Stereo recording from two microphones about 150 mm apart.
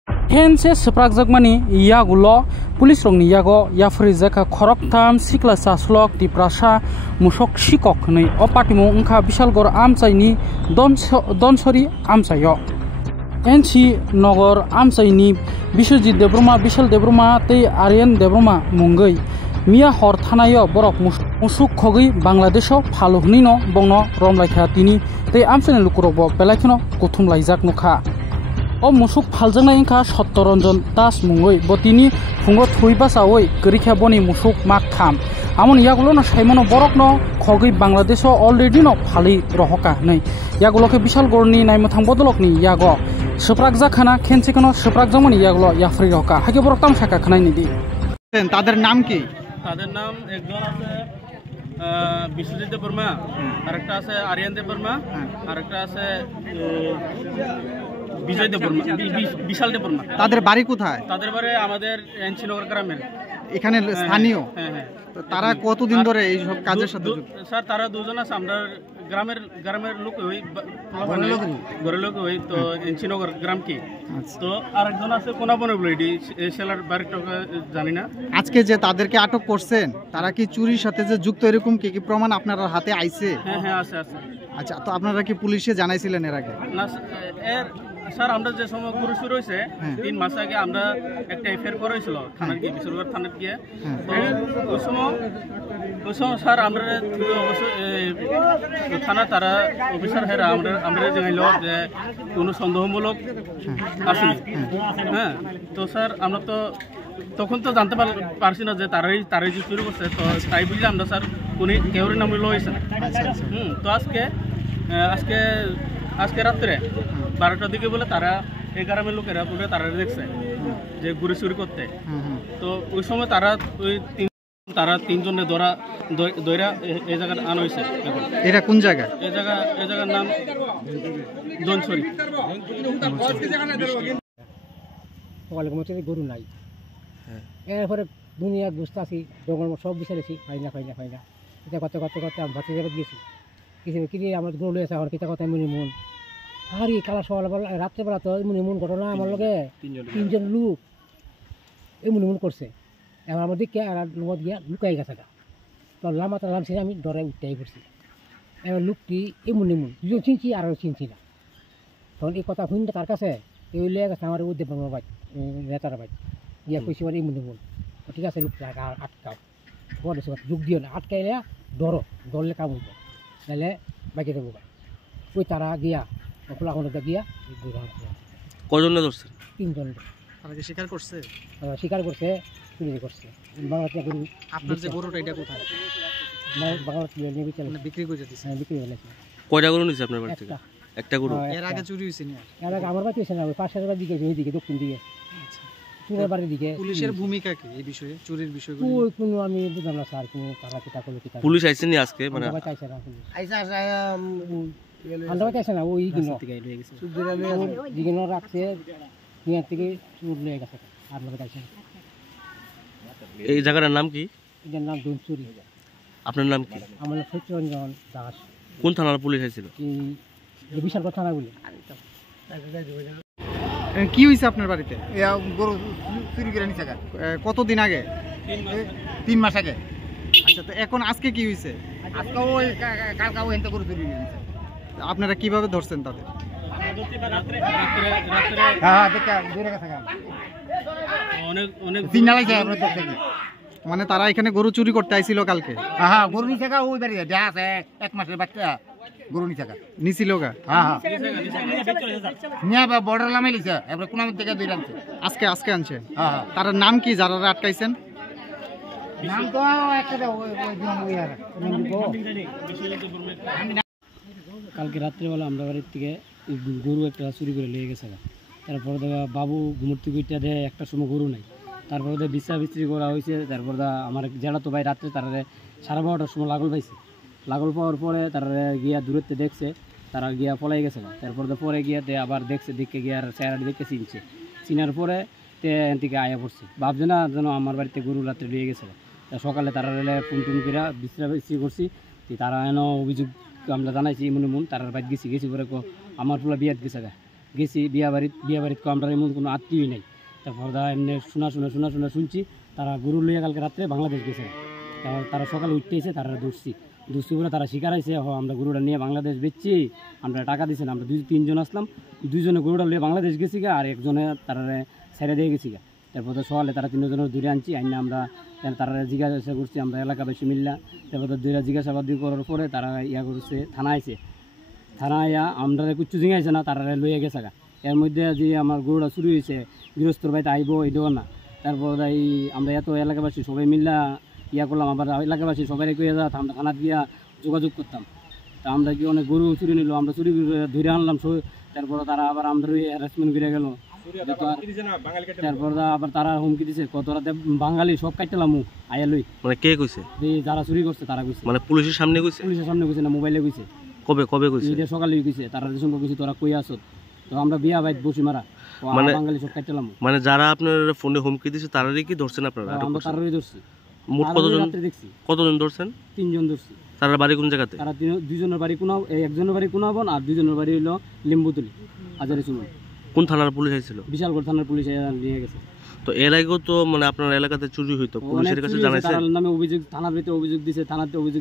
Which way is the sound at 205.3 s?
35° right (ahead or behind).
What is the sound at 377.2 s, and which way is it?
Speech, 15° right (ahead or behind).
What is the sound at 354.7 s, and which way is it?
Speech, 45° right (ahead or behind).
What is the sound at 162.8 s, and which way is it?
Speech, 35° right (ahead or behind).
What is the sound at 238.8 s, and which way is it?
Speech, 10° right (ahead or behind).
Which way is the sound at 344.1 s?
60° left (ahead or behind).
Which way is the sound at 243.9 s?
5° right (ahead or behind).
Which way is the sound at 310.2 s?
40° right (ahead or behind).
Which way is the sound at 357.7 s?
40° right (ahead or behind).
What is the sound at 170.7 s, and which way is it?
Speech, 40° right (ahead or behind).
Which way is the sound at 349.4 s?
15° right (ahead or behind).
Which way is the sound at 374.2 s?
35° right (ahead or behind).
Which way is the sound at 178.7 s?
5° right (ahead or behind).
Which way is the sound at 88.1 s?
5° right (ahead or behind).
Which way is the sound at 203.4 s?
90° right.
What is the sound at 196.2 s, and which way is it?
Speech, 35° right (ahead or behind).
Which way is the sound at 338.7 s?
30° right (ahead or behind).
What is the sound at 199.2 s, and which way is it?
Speech, 20° right (ahead or behind).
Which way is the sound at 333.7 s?
45° right (ahead or behind).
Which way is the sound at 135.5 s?
35° right (ahead or behind).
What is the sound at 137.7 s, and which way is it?
Speech, 35° right (ahead or behind).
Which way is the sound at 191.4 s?
35° right (ahead or behind).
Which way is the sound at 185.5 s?
40° left (ahead or behind).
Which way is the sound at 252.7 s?
5° right (ahead or behind).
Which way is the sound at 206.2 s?
55° left (ahead or behind).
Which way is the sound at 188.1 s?
40° right (ahead or behind).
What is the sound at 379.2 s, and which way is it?
Speech, 35° right (ahead or behind).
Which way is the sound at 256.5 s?
5° right (ahead or behind).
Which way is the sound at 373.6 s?
20° right (ahead or behind).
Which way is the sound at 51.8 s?
10° right (ahead or behind).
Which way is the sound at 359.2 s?
40° right (ahead or behind).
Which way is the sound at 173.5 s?
40° right (ahead or behind).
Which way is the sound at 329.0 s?
50° right (ahead or behind).